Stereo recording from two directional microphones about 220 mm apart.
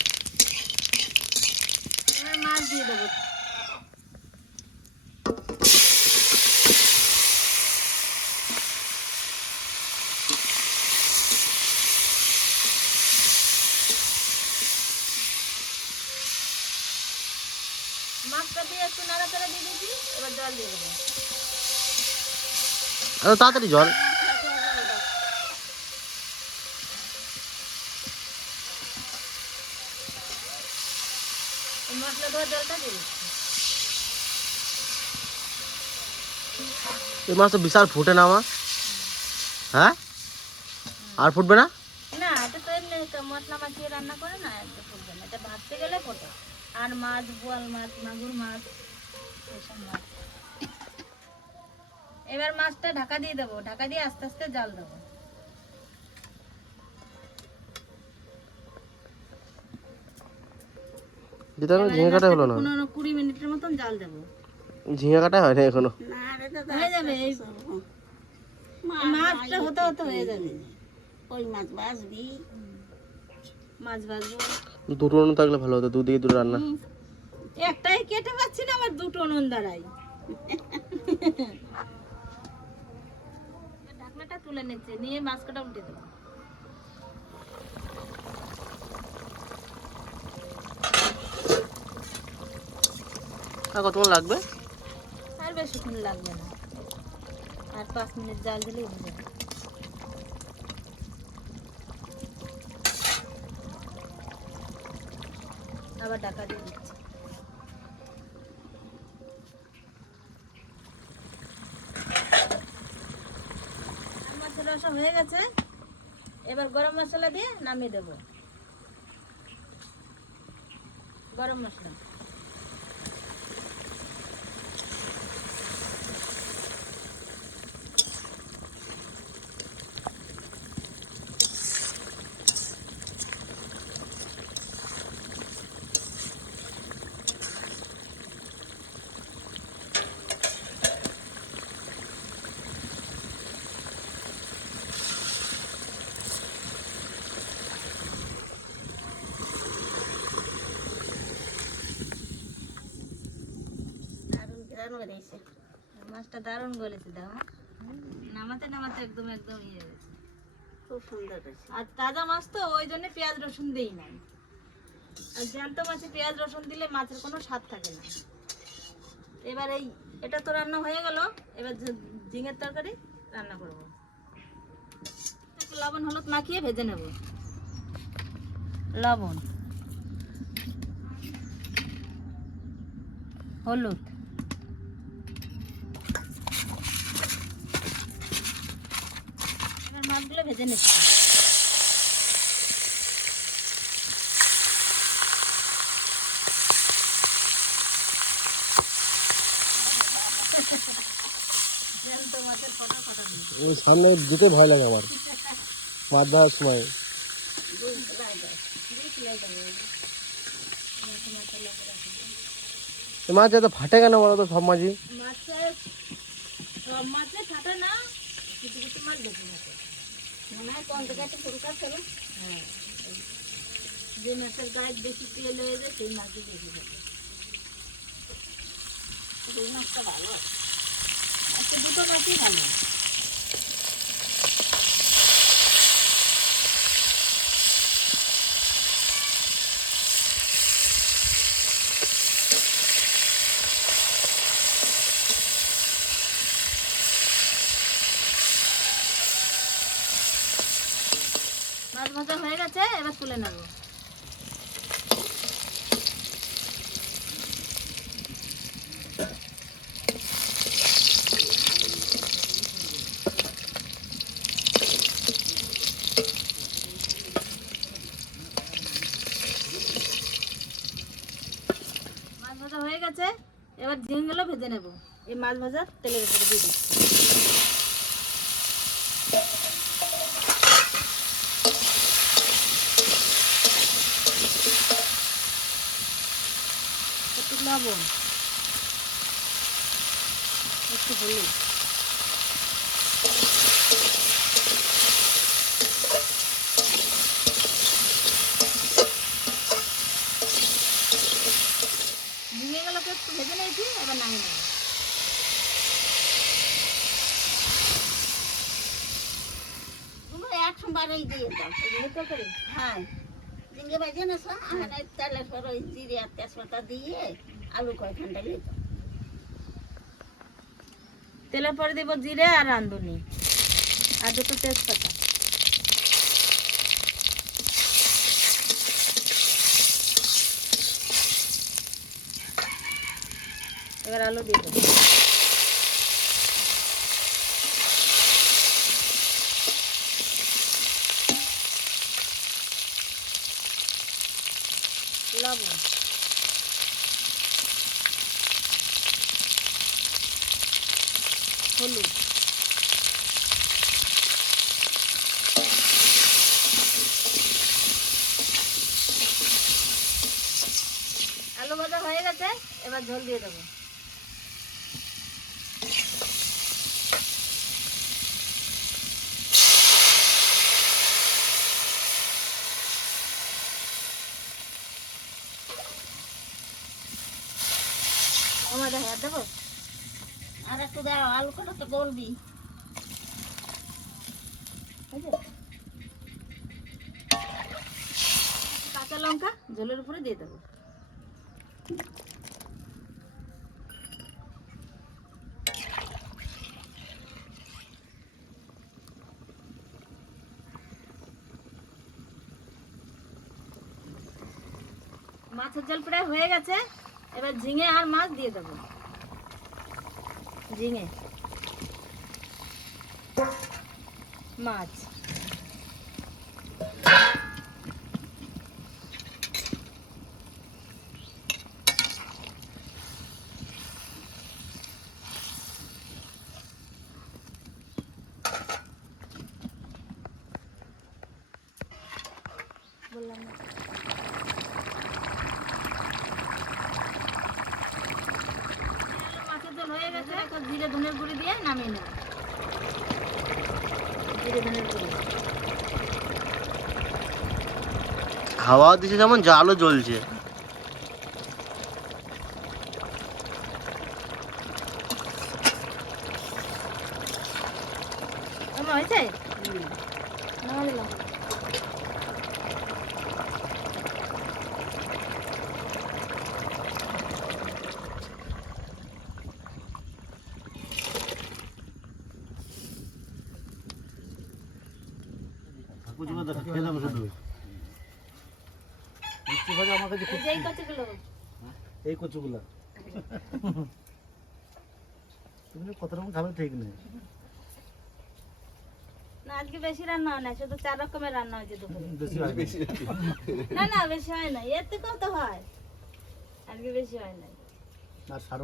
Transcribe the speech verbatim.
মাছ দিয়ে দেবো। মাছটা দিয়ে একটু নাড়াচাড়া দিয়ে দিয়েছি, এবার জল দিয়ে দেবো। তাড়াতাড়ি জল। মশলা ধোয়া জলটা দিয়ে দিচ্ছি। এই মাছ তো বিশাল ফুটে না আমার। হ্যাঁ, আর ফুটবে না? না, এটা তো এমনি মশলা মাখিয়ে রান্না করে না, এটা ফুটবে না। এটা ভাজতে গেলে ফোটে। আর মাছ, বোয়াল মাছ, মাগুর মাছ, এসব মাছ। এবার মাছটা ঢাকা দিয়ে দেবো, ঢাকা দিয়ে আস্তে আস্তে জাল দেবো। পনেরো কুড়ি মিনিটের মতন জাল দেবো। ঝিঙে কাটা হয় না এখনো? হয়ে যাবে, মাছটা হতে হতে হয়ে যাবে। ওই মাছ ভাজবি, মাছ ভাজবো। দুটো উনুন থাকলে ভালো হতো, দুদিকে দুটো রান্না। একটাই কেটে পাচ্ছি না, আবার দুটো উনুন দাঁড়াই। ঢাকনাটা তুলে নিচ্ছে, নিয়ে মাছ কাটা উল্টে দেবো। আর কতক্ষণ লাগবে? আর বেশিক্ষণ লাগবে না, আর পাঁচ মিনিট জাল দিলে হয়ে যাবে। আবার ঢাকা দিয়ে দিচ্ছি। মাছের রসা হয়ে গেছে, এবার গরম মশলা দিয়ে নামিয়ে দেব। গরম মশলা, মাছটা দারুণ গলেছে। দেখো, নামাতে নামাতে একদম একদম ইয়ে হয়েছে, খুব সুন্দর হয়েছে। আর তাজা মাছ তো, ওই জন্য পেঁয়াজ রসুন দেই নাই। আর জ্যান্ত মাছে পেঁয়াজ রসুন দিলে মাছের কোনো স্বাদ থাকে না। এবার এই এটা তো রান্না হয়ে গেল, এবার ঝিঙের তরকারি রান্না করব। লবণ হলুদ মাখিয়ে ভেজে নেব। লবণ, হলুদ, মাছগুলো ভেজে নিচ্ছি। সামনে যেতে ভয় লাগে আমার মাছ ধরার সময়। মাছ এত ফাটে কেন বলো তো? সব মাছই সব মাছে ফাটে না, কিছু কিছু মাছ বেশি ফাটে। মনে হয় কোন জায়গাতে ফুলকা ছিল। হ্যাঁ, যে মাছের গায়ে বেশি তেল হয়ে যায় সেই মাছই বেশি ফাটে। দুই মাছটা ভালো, আচ্ছা দুটো মাছই ভালো। মাছ ভাজা হয়ে গেছে, এবার তুলে নেব। হয়ে গেছে, এবার ঝিঙেগুলো ভেজে নেব। এই মাছ ভাজা তেলের উপরে দিয়ে দিচ্ছি। একটু লবণ, একটু হলুদ, ঝিঙেগুলোকে একটু ভেজে নিয়েছি, এবার নামিয়ে নেব। একসঙ্গে দিয়ে দাও ঝিঙে তরকারি। হ্যাঁ, ঝিঙে ভেজে নেছো, আর তেলের পর ওই জিরে আর তেজপাতা দিয়ে আলু কয়খানটা দিয়ে দাও। তেলের পরে দেবো জিরে আর রাঁধুনি আর দুটো তেজপাতা। এবার আলু দিয়ে দেবো। লবণ, হলুদ, আলু ভাজা হয়ে গেছে, এবার ঝোল দিয়ে দেবো। আমার দেখা দেবো, আর একটু দাও, আলু কটা তো গলবি। কাঁচা লঙ্কা ঝোলের উপরে দিয়ে দেবো। মাছের ঝোল প্রায় হয়ে গেছে, এবার ঝিঙে আর মাছ দিয়ে দেবো। ঝিঙে, মাছ, বললাম না। হয়ে গেছে, জিরে ধনের গুঁড়ি দিয়ে নামিয়ে নেব। জিরে ধনের গুঁড়ি খাওয়া দিচ্ছে, যেমন জালও জ্বলছে। কেমন হয়েছে? এই কচুগুলা তুমি কত রকম খাবে ঠিক নেই না। আজকে বেশি রান্না হয় না, শুধু চার রকমের রান্না হয়েছে দুপুরে। না না বেশি হয় না, এর থেকে কত হয়, আজকে বেশি হয় না।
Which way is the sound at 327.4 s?
40° left (ahead or behind).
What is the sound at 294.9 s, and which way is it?
Steam, 25° left (ahead or behind).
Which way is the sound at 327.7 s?
25° left (ahead or behind).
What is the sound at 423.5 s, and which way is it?
Vehicle, 40° left (ahead or behind).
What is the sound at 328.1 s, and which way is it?
Frying, 25° left (ahead or behind).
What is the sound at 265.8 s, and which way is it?
Frying, 25° left (ahead or behind).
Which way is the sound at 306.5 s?
40° left (ahead or behind).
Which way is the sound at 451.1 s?
25° left (ahead or behind).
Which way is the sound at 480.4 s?
Centre (ahead or behind).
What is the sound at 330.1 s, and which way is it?
Stir, 25° left (ahead or behind).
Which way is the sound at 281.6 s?
20° left (ahead or behind).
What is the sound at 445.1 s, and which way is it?
Speech, 25° left (ahead or behind).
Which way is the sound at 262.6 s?
25° left (ahead or behind).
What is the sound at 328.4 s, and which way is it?
Stir, 40° left (ahead or behind).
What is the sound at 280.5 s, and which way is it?
Stir, 40° left (ahead or behind).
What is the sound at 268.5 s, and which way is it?
Frying, 45° left (ahead or behind).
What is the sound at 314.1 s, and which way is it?
A woman's voice, 45° left (ahead or behind).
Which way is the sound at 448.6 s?
5° left (ahead or behind).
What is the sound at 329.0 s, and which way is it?
Frying, 25° left (ahead or behind).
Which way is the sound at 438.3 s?
50° right (ahead or behind).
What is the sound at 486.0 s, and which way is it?
Speech, 5° left (ahead or behind).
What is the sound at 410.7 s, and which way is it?
Speech, 40° left (ahead or behind).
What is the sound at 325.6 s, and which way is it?
Crushing, 45° left (ahead or behind).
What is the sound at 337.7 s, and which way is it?
Sizzle, 25° left (ahead or behind).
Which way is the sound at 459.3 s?
25° left (ahead or behind).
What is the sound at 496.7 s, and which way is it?
Speech, centre (ahead or behind).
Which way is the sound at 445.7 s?
30° left (ahead or behind).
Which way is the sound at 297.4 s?
25° left (ahead or behind).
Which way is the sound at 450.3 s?
25° left (ahead or behind).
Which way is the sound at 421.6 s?
45° left (ahead or behind).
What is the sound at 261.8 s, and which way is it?
Frying, 20° left (ahead or behind).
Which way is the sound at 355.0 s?
20° left (ahead or behind).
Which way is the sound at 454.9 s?
25° left (ahead or behind).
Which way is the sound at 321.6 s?
5° left (ahead or behind).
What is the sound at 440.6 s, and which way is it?
Speech, 10° left (ahead or behind).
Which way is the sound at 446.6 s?
25° left (ahead or behind).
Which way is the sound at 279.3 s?
45° left (ahead or behind).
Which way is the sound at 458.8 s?
5° left (ahead or behind).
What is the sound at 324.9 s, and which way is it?
Crumpling, 40° left (ahead or behind).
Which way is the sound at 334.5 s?
30° left (ahead or behind).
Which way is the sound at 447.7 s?
25° left (ahead or behind).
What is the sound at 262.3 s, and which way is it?
Water tap, 45° left (ahead or behind).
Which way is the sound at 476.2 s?
5° left (ahead or behind).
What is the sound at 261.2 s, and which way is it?
Water tap, 45° left (ahead or behind).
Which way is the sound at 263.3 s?
45° left (ahead or behind).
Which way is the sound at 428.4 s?
20° left (ahead or behind).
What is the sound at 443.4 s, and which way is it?
Pour, 35° left (ahead or behind).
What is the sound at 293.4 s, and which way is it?
Stir, 25° left (ahead or behind).